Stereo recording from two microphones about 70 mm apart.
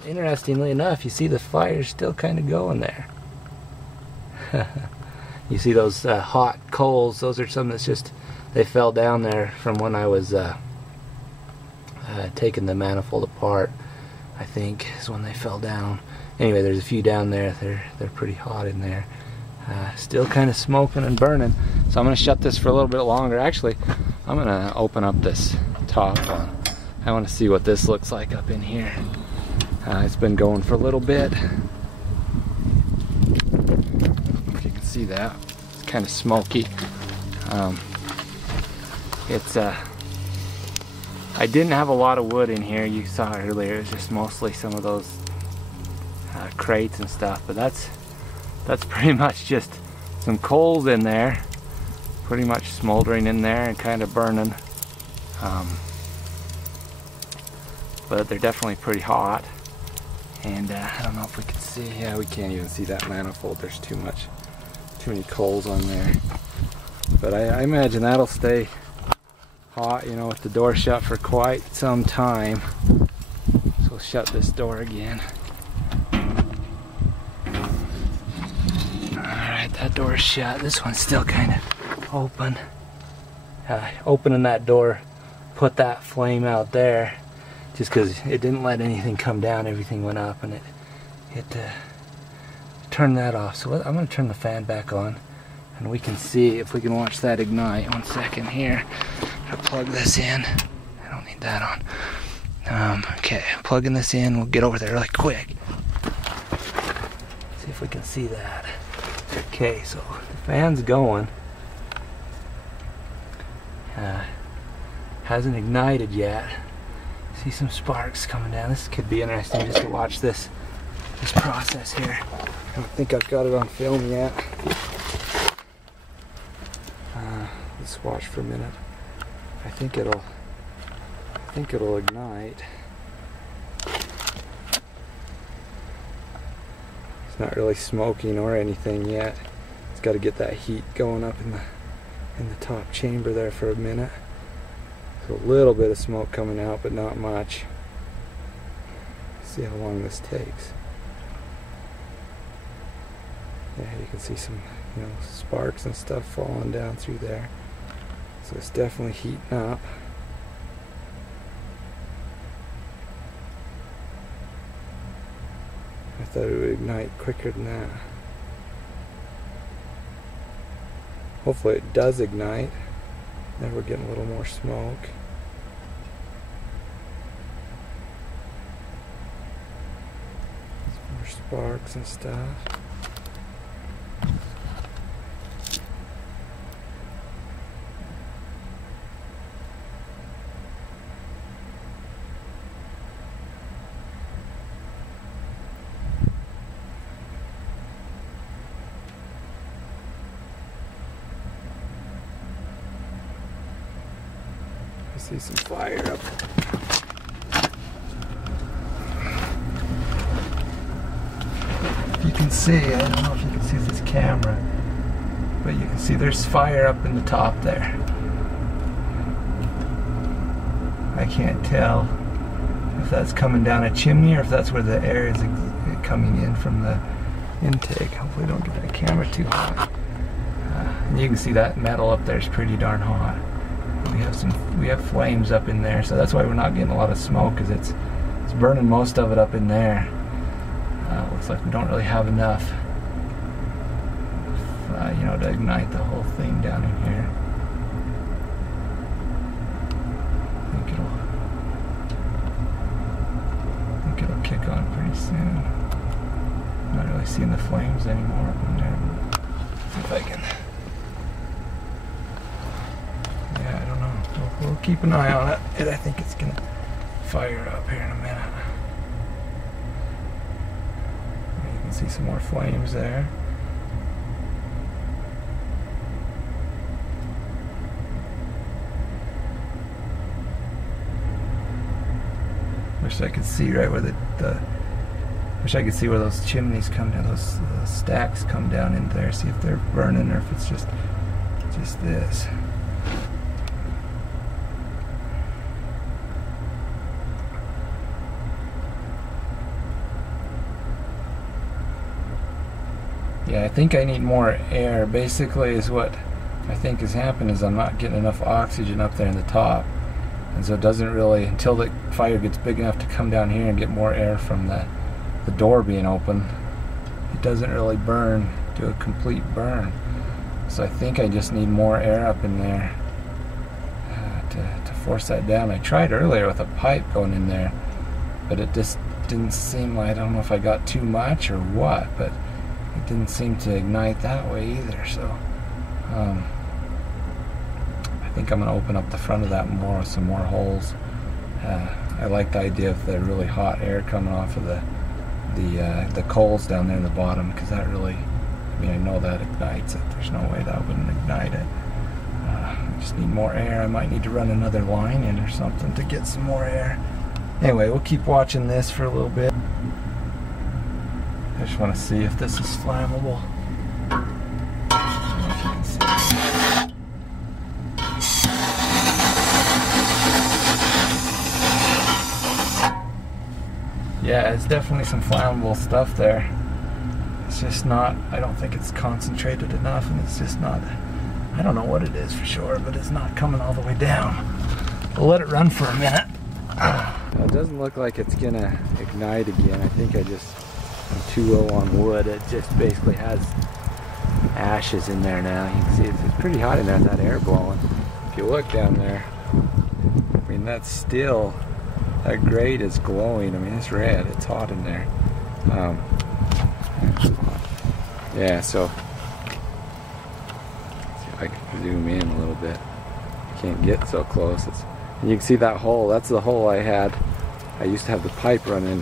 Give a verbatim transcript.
Interestingly enough, you see the fire still kind of going there. You see those uh, hot coals, those are some that's just, they fell down there from when I was uh, uh, taking the manifold apart, I think is when they fell down. Anyway, there's a few down there, they're, they're pretty hot in there. Uh, still kind of smoking and burning. So I'm going to shut this for a little bit longer. Actually, I'm going to open up this top one. I want to see what this looks like up in here. Uh, it's been going for a little bit. You can see that. It's kind of smoky. Um, it's uh, I didn't have a lot of wood in here. You saw earlier. It was just mostly some of those uh, crates and stuff. But that's that's pretty much just some coals in there, pretty much smoldering in there and kind of burning. Um, but they're definitely pretty hot. And uh, I don't know if we can see. Yeah, we can't even see that manifold. There's too much, too many coals on there. But I, I imagine that'll stay hot, you know, with the door shut for quite some time. So we'll shut this door again. Alright, that door's shut. This one's still kind of open. Uh, opening that door put that flame out there. Just because it didn't let anything come down, everything went up, and it it uh, turned that off. So I'm going to turn the fan back on, and we can see if we can watch that ignite. One second here. I'm going to plug this in. I don't need that on. Um, okay, plugging this in. We'll get over there really quick. See if we can see that. Okay, so the fan's going. Uh, hasn't ignited yet. See some sparks coming down. This could be interesting just to watch this this process here. I don't think I've got it on film yet. Uh, let's watch for a minute. I think it'll I think it'll ignite. It's not really smoking or anything yet. It's got to get that heat going up in the in the top chamber there for a minute. So a little bit of smoke coming out, but not much. See how long this takes. Yeah, you can see some, you know, sparks and stuff falling down through there. So it's definitely heating up. I thought it would ignite quicker than that. Hopefully it does ignite. Now we're getting a little more smoke. Some more sparks and stuff. See some fire up. You can see, I don't know if you can see this camera, but you can see there's fire up in the top there. I can't tell if that's coming down a chimney or if that's where the air is coming in from the intake. Hopefully I don't get that camera too hot. Uh, and you can see that metal up there is pretty darn hot. We have some, we have flames up in there, so that's why we're not getting a lot of smoke, because it's it's burning most of it up in there. Uh, looks like we don't really have enough, uh, you know, to ignite the whole thing down in here. I think it'll, I think it'll kick on pretty soon. I'm not really seeing the flames anymore up in there. Let's see if I can. Yeah, I don't know. We'll, we'll keep an eye on it. I think it's gonna fire up here in a minute. You can see some more flames there. Wish I could see right where the, the wish I could see where those chimneys come down, those uh, stacks come down in there. See if they're burning or if it's just just this. Yeah, I think I need more air. Basically, is what I think has happened is I'm not getting enough oxygen up there in the top, and so it doesn't really, until the fire gets big enough to come down here and get more air from the the door being open, it doesn't really burn to a complete burn. So I think I just need more air up in there uh, to to force that down. I tried earlier with a pipe going in there, but it just didn't seem like, I don't know if I got too much or what, but it didn't seem to ignite that way either. So um, I think I'm going to open up the front of that more with some more holes. Uh, I like the idea of the really hot air coming off of the the uh, the coals down there in the bottom, because that really, I mean, I know that ignites it. There's no way that wouldn't ignite it. Uh, I just need more air. I might need to run another line in or something to get some more air. Anyway, we'll keep watching this for a little bit. I just want to see if this is flammable. I don't know if you can see it. Yeah, it's definitely some flammable stuff there. It's just not, I don't think it's concentrated enough, and it's just not, I don't know what it is for sure, but it's not coming all the way down. We'll let it run for a minute. It doesn't look like it's gonna ignite again. I think I just, I'm too low on wood. It just basically has ashes in there now. You can see it's, it's pretty hot in there, that air blowing. If you look down there, I mean, that's still, that grate is glowing. I mean, it's red, it's hot in there. Um, yeah, so, let's see if I can zoom in a little bit. Can't get so close. It's, and you can see that hole, that's the hole I had. I used to have the pipe run in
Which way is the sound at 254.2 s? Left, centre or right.
Centre.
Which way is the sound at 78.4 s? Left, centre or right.
Centre.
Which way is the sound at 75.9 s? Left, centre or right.
Centre.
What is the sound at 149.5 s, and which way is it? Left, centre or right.
Speech, centre.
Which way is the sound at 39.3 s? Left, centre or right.
Centre.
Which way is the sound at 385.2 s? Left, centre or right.
Left.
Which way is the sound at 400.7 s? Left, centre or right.
Centre.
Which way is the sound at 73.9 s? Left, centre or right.
Right.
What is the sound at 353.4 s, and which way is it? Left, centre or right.
Speech, centre.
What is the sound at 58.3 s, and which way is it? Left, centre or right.
Speech, centre.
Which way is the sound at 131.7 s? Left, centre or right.
Centre.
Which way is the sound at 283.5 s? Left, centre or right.
Centre.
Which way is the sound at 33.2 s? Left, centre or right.
Right.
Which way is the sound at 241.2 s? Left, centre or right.
Centre.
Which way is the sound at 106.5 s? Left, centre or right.
Centre.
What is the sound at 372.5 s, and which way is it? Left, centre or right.
Printer, centre.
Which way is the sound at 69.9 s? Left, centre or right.
Centre.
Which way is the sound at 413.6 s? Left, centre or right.
Centre.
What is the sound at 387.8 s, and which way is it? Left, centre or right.
Speech, centre.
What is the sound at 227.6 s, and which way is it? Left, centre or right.
Speech, left.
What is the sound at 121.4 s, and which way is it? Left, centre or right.
Speech, centre.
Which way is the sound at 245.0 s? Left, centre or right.
Centre.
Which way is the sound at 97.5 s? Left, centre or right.
Centre.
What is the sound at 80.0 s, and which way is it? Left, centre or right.
Speech, centre.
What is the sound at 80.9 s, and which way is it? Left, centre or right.
Speech, right.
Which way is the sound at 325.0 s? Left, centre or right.
Centre.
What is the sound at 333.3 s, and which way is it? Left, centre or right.
Speech, centre.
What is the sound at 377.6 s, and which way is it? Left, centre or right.
Speech, centre.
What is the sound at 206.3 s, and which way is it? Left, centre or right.
Speech, centre.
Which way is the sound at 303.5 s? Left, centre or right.
Centre.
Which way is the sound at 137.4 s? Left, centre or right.
Centre.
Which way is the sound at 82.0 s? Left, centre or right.
Right.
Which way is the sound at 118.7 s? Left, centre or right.
Centre.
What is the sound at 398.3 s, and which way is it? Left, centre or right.
Speech, centre.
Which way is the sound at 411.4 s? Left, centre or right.
Centre.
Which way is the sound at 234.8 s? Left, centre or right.
Centre.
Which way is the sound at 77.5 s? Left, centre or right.
Right.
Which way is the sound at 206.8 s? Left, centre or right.
Left.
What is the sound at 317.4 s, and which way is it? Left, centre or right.
Speech, centre.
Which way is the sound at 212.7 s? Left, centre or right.
Centre.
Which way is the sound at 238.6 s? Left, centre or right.
Centre.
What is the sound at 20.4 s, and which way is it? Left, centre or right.
Speech, centre.